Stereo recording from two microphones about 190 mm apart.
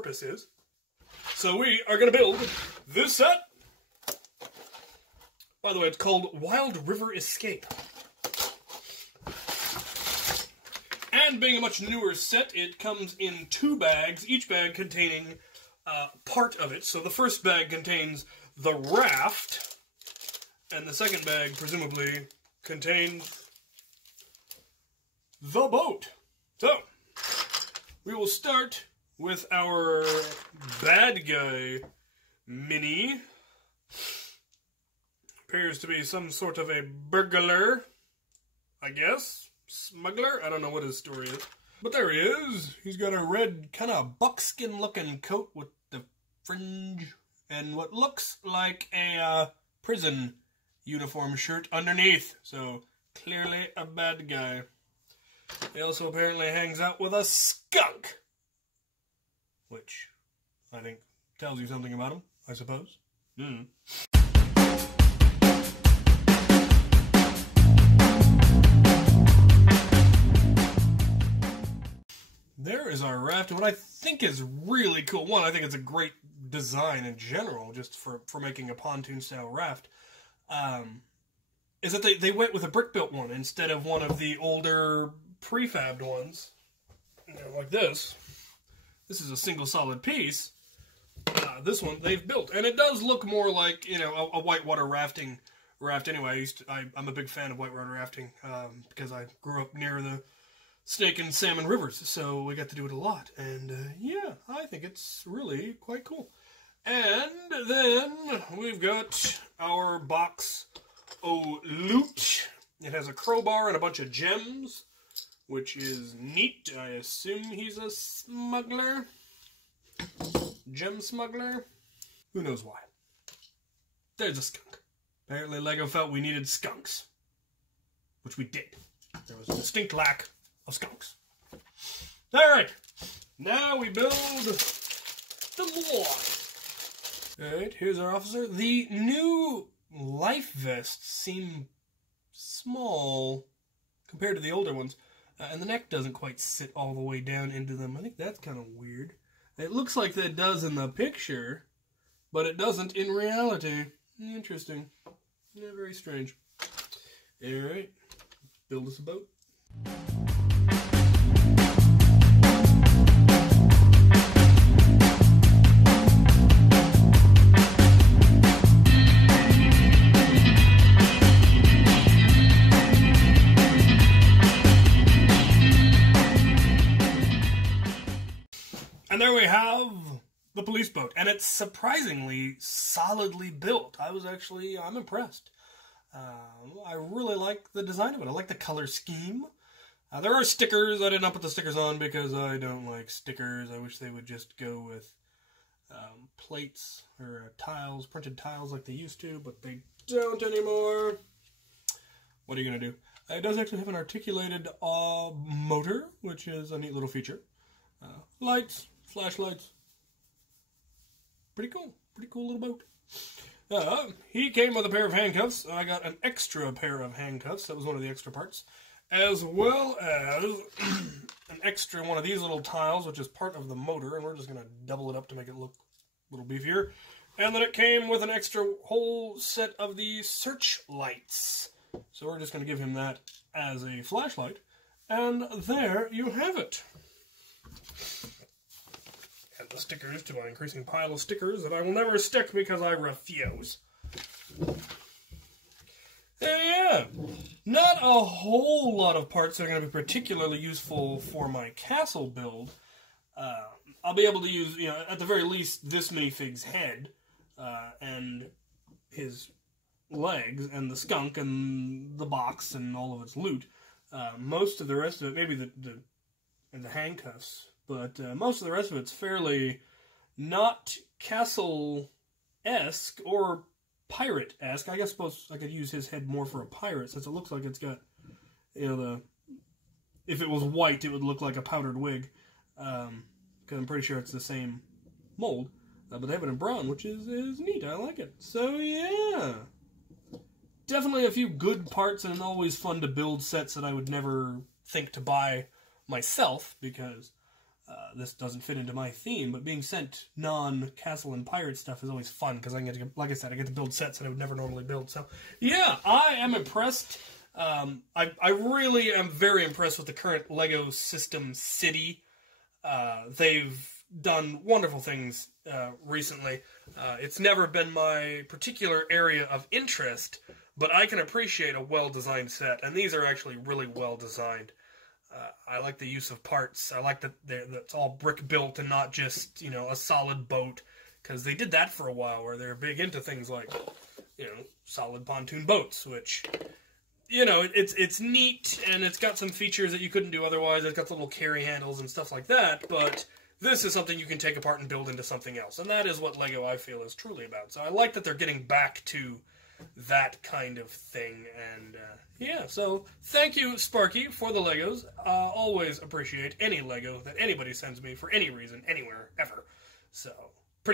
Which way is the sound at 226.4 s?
40° right (ahead or behind).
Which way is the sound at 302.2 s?
30° right (ahead or behind).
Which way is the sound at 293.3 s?
30° right (ahead or behind).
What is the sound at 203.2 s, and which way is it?
Speech, 35° right (ahead or behind).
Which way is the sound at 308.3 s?
45° right (ahead or behind).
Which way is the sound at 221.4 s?
35° right (ahead or behind).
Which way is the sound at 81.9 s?
40° right (ahead or behind).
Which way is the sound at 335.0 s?
55° right (ahead or behind).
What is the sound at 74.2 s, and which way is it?
Speech, 40° right (ahead or behind).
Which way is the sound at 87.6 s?
45° right (ahead or behind).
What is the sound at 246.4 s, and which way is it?
Speech, 50° right (ahead or behind).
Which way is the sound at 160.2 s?
Centre (ahead or behind).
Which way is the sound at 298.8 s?
20° right (ahead or behind).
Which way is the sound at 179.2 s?
40° right (ahead or behind).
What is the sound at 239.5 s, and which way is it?
Speech, 55° right (ahead or behind).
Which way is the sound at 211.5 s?
35° right (ahead or behind).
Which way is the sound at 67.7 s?
Centre (ahead or behind).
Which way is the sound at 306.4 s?
35° right (ahead or behind).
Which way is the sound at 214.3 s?
35° right (ahead or behind).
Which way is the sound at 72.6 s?
40° right (ahead or behind).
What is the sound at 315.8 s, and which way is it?
Speech, 55° right (ahead or behind).